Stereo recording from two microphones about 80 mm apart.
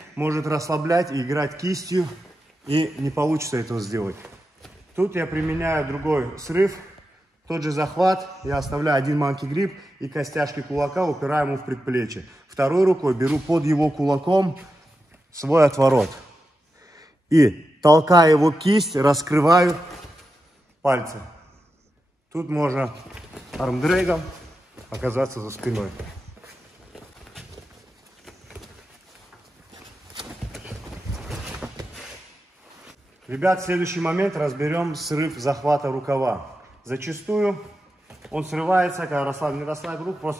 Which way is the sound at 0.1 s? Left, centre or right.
Right.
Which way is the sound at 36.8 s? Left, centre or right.
Right.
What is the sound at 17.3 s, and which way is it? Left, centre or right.
A man's voice, right.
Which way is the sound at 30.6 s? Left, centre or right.
Centre.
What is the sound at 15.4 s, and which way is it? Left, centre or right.
A man's voice, right.